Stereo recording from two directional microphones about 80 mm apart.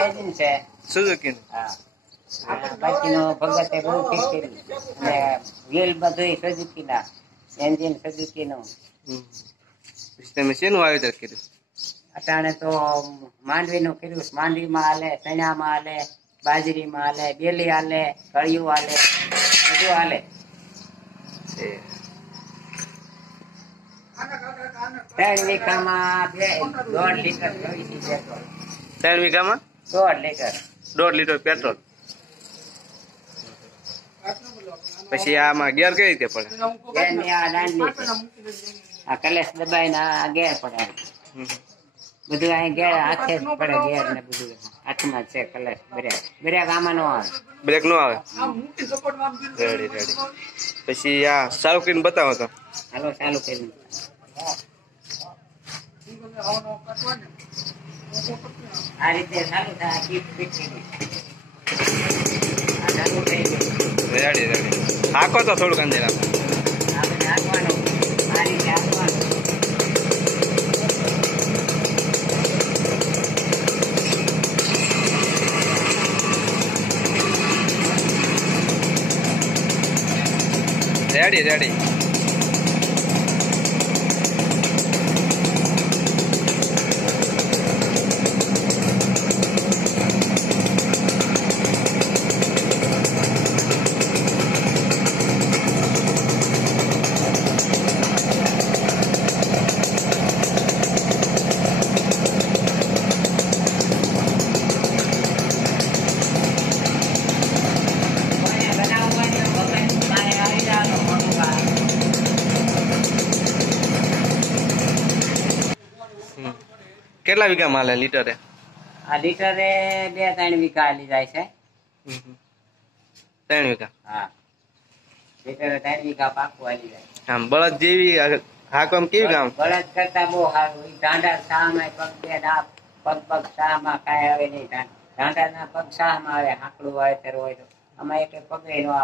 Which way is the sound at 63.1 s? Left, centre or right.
Right.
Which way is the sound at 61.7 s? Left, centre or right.
Right.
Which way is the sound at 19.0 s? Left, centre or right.
Right.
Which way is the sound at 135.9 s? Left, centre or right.
Centre.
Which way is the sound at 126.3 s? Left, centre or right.
Right.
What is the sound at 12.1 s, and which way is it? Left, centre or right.
A man's voice, right.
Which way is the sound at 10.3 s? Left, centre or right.
Right.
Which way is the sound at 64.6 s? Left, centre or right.
Right.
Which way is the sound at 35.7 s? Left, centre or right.
Centre.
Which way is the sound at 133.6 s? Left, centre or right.
Right.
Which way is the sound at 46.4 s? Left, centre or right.
Centre.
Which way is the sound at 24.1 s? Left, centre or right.
Right.